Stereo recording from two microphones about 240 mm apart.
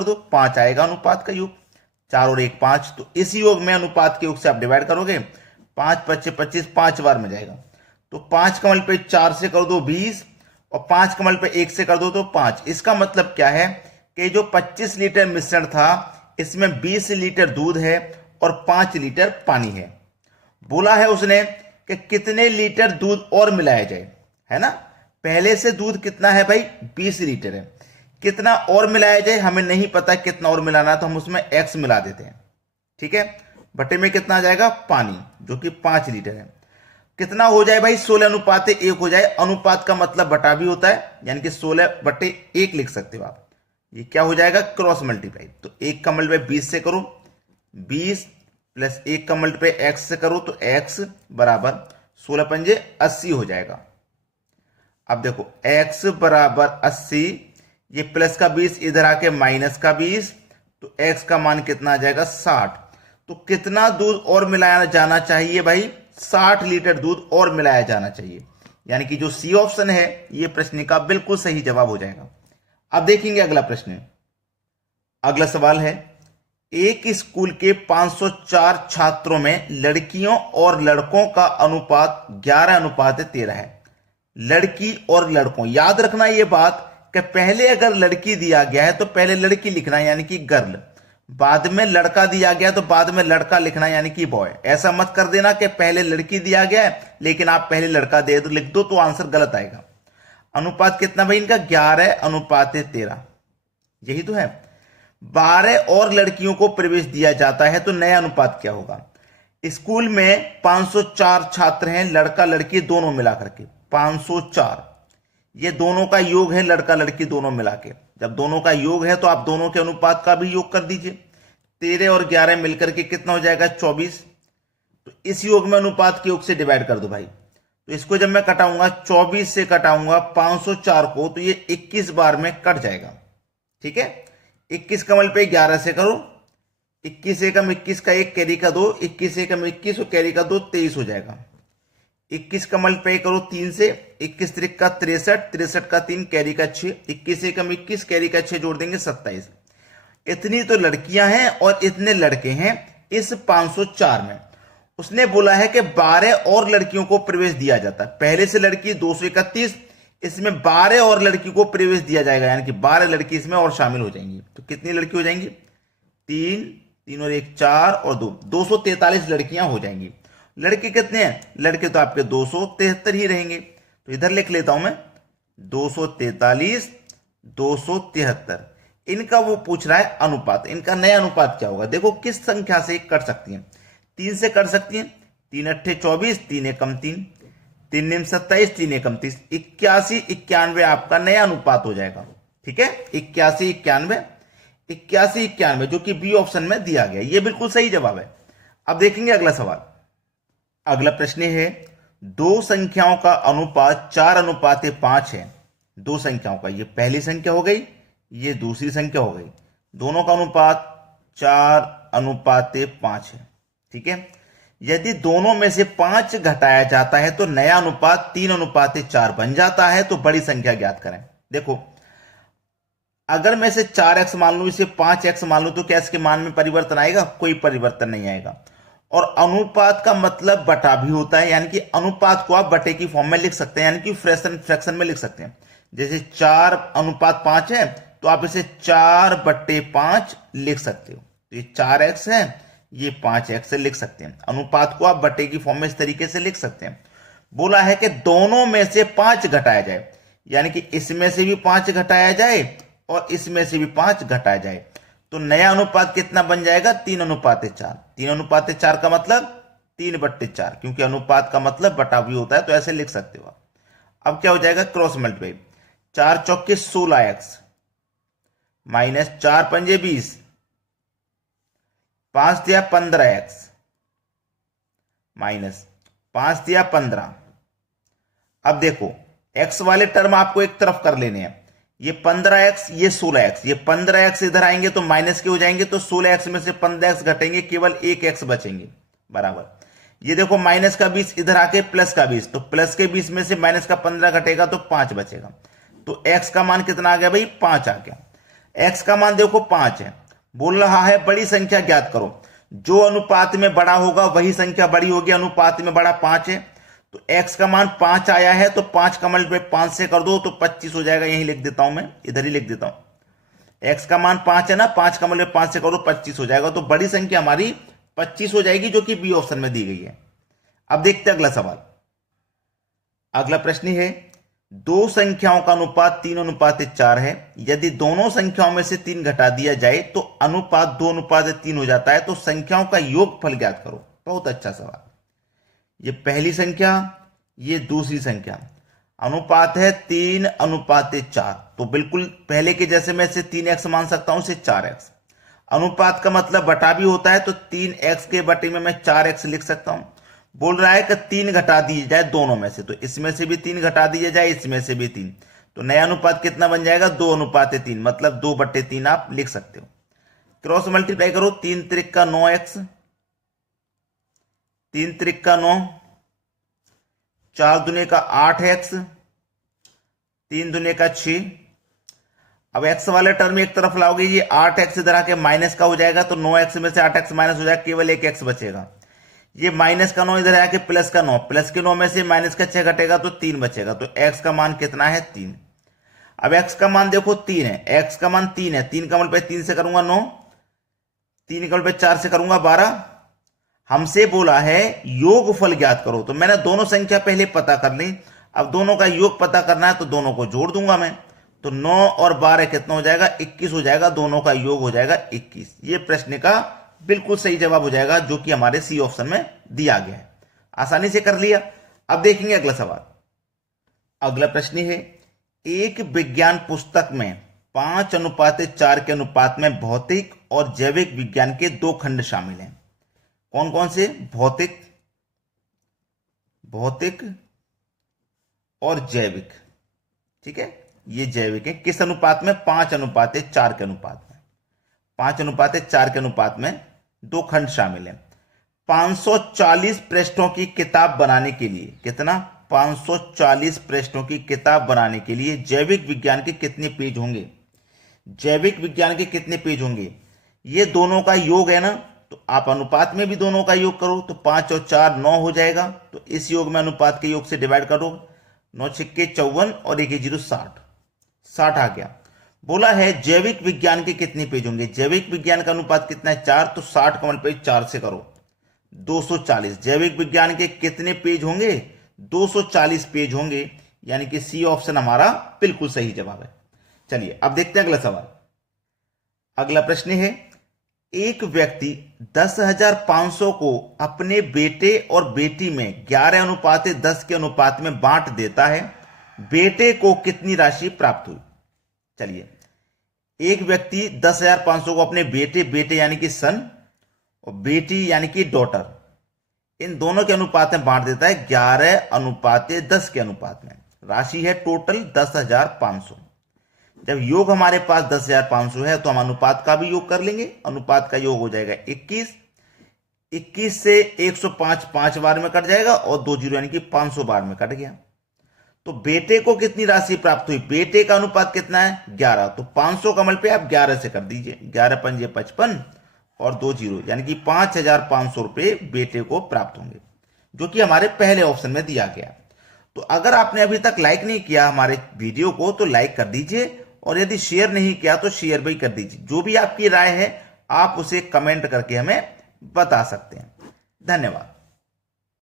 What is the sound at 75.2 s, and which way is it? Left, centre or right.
Speech, centre.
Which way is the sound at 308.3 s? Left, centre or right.
Centre.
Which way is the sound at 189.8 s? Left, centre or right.
Centre.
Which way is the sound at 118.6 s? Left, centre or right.
Centre.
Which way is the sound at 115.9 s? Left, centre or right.
Centre.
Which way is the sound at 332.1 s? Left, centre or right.
Centre.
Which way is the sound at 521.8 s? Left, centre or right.
Centre.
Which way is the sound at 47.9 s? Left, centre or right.
Centre.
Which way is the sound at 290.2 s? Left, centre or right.
Centre.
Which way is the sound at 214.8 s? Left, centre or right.
Centre.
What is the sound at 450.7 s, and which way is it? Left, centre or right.
A man's voice, centre.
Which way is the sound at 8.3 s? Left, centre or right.
Centre.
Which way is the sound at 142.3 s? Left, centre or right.
Centre.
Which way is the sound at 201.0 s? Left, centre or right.
Centre.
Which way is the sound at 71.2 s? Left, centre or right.
Centre.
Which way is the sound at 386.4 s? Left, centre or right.
Centre.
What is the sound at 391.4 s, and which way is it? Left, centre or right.
A man's voice, centre.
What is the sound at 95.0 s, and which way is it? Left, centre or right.
A man's voice, centre.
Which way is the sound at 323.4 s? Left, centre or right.
Centre.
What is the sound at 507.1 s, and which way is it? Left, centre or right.
A man's voice, centre.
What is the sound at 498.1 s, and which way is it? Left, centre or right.
A man's voice, centre.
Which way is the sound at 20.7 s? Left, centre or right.
Centre.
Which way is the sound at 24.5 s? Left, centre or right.
Centre.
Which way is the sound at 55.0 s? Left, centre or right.
Centre.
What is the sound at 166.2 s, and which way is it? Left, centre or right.
A man's voice, centre.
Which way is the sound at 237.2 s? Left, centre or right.
Centre.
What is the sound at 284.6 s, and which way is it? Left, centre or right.
A man's voice, centre.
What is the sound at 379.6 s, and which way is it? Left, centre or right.
A man's voice, centre.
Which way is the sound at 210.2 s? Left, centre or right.
Centre.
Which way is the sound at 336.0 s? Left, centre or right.
Centre.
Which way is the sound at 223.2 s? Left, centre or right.
Centre.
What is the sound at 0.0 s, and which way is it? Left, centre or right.
A man's voice, centre.